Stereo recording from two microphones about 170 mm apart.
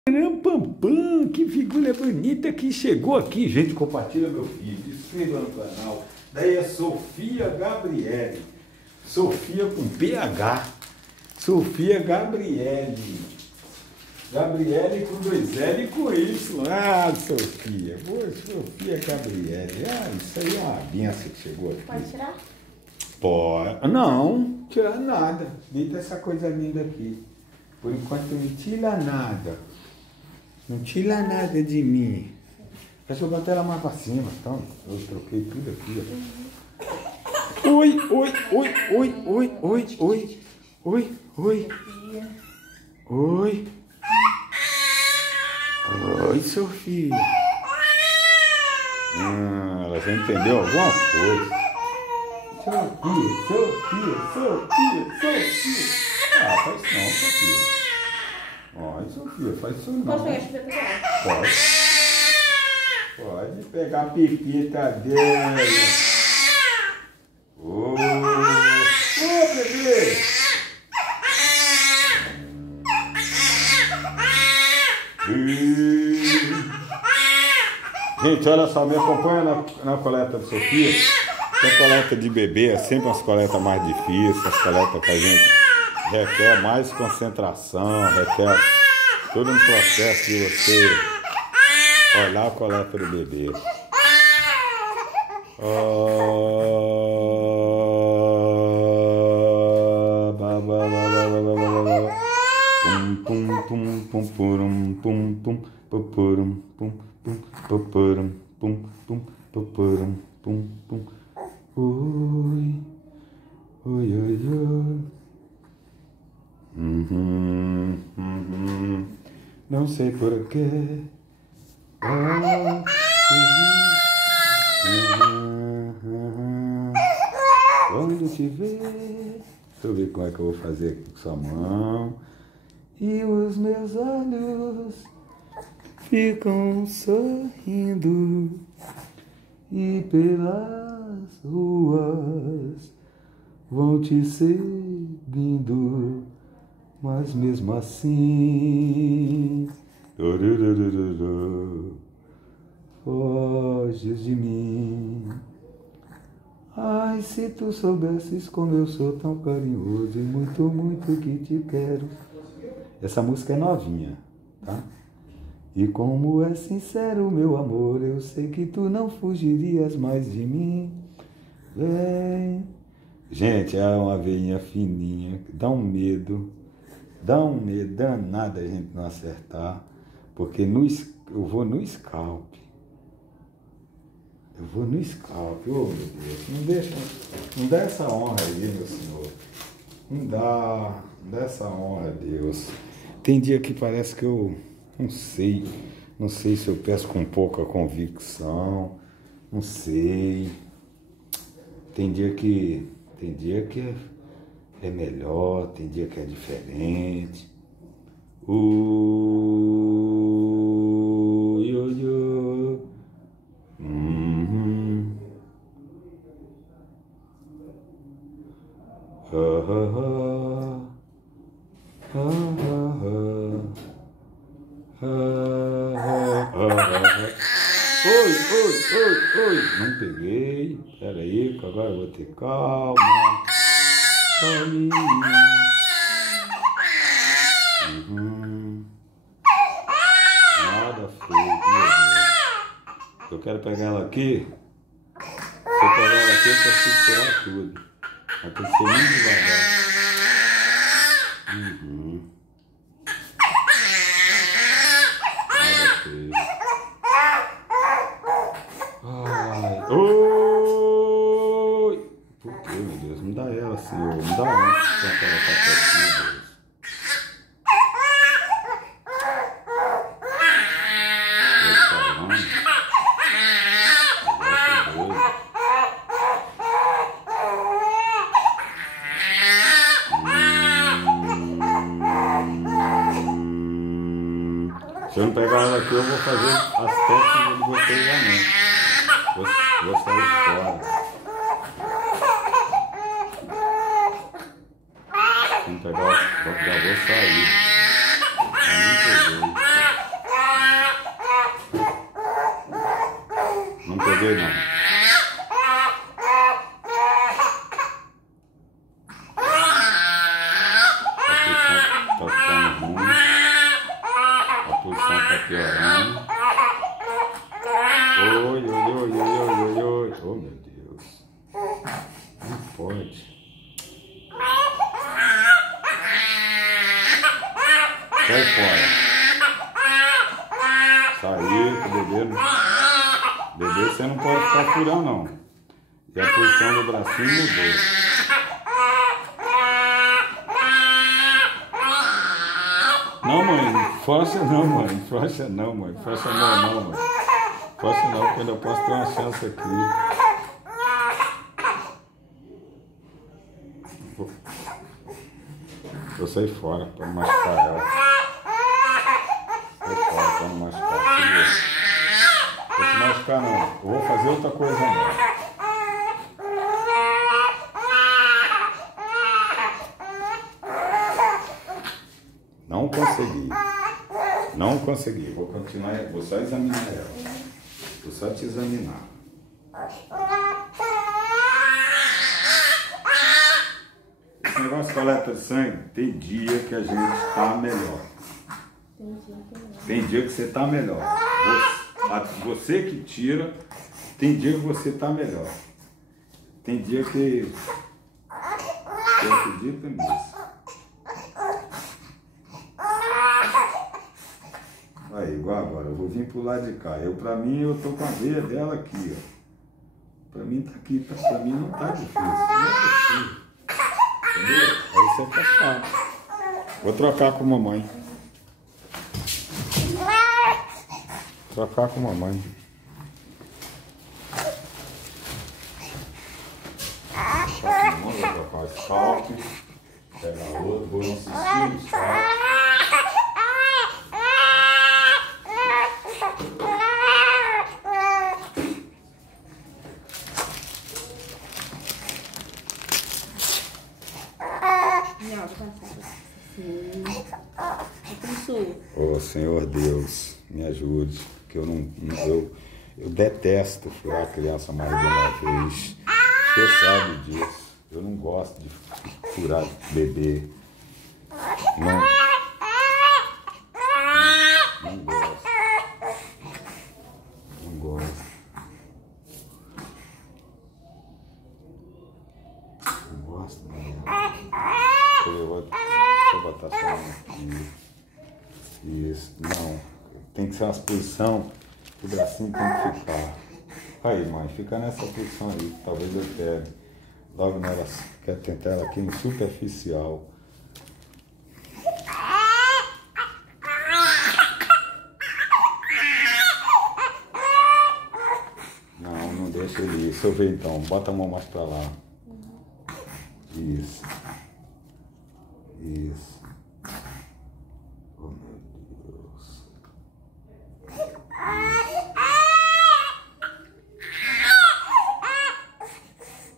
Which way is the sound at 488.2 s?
50° left (ahead or behind).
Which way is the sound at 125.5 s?
35° right (ahead or behind).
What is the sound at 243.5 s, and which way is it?
Speech, 35° right (ahead or behind).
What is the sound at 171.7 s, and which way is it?
Mantra, 45° right (ahead or behind).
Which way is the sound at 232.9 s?
15° right (ahead or behind).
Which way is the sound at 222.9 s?
35° right (ahead or behind).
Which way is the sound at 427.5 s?
Centre (ahead or behind).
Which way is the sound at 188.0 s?
55° right (ahead or behind).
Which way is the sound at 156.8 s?
35° right (ahead or behind).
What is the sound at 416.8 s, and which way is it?
Speech, 40° right (ahead or behind).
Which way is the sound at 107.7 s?
40° right (ahead or behind).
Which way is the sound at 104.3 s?
40° right (ahead or behind).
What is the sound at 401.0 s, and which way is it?
Dog, 20° right (ahead or behind).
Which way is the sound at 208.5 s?
35° right (ahead or behind).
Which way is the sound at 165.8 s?
35° right (ahead or behind).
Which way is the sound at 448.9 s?
65° left (ahead or behind).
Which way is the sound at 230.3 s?
40° right (ahead or behind).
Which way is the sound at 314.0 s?
10° right (ahead or behind).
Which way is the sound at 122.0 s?
20° right (ahead or behind).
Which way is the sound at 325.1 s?
10° right (ahead or behind).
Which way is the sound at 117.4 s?
30° right (ahead or behind).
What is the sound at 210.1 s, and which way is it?
Mantra, 30° right (ahead or behind).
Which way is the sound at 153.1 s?
35° right (ahead or behind).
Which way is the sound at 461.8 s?
5° right (ahead or behind).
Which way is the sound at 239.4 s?
10° right (ahead or behind).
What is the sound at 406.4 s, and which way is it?
Speech, 15° right (ahead or behind).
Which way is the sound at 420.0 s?
Centre (ahead or behind).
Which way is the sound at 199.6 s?
35° right (ahead or behind).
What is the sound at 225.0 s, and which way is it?
Mantra, 35° right (ahead or behind).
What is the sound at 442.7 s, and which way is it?
Crumpling, 45° left (ahead or behind).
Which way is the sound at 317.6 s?
10° right (ahead or behind).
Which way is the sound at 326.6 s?
15° right (ahead or behind).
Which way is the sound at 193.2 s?
50° right (ahead or behind).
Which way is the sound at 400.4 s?
20° right (ahead or behind).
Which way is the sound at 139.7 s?
40° right (ahead or behind).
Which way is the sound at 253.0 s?
15° right (ahead or behind).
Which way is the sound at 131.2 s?
40° right (ahead or behind).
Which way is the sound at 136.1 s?
50° right (ahead or behind).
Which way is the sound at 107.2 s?
20° right (ahead or behind).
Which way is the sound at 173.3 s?
40° right (ahead or behind).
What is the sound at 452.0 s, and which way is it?
Speech, 45° left (ahead or behind).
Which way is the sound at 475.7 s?
5° right (ahead or behind).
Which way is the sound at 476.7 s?
5° right (ahead or behind).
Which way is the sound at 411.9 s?
20° right (ahead or behind).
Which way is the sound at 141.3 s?
35° right (ahead or behind).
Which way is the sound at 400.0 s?
20° right (ahead or behind).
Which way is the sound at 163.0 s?
35° right (ahead or behind).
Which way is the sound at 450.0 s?
45° left (ahead or behind).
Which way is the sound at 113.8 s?
40° right (ahead or behind).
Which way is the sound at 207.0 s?
40° right (ahead or behind).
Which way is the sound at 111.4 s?
20° right (ahead or behind).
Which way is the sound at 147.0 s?
35° right (ahead or behind).